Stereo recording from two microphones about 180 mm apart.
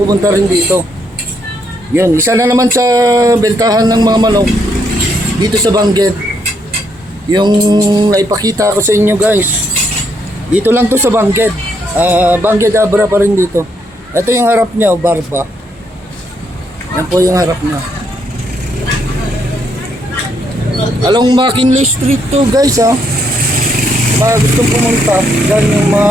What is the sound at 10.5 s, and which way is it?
Music, 10° right (ahead or behind).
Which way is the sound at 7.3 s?
25° right (ahead or behind).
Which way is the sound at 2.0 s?
15° right (ahead or behind).